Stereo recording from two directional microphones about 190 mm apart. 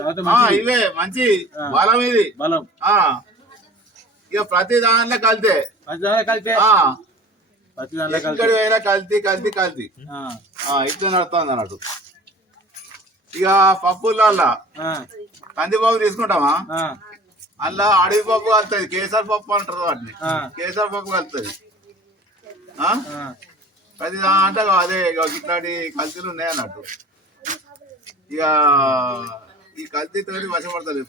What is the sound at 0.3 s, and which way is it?
A man's voice, 10° right (ahead or behind).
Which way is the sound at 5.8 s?
10° left (ahead or behind).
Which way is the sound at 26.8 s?
40° right (ahead or behind).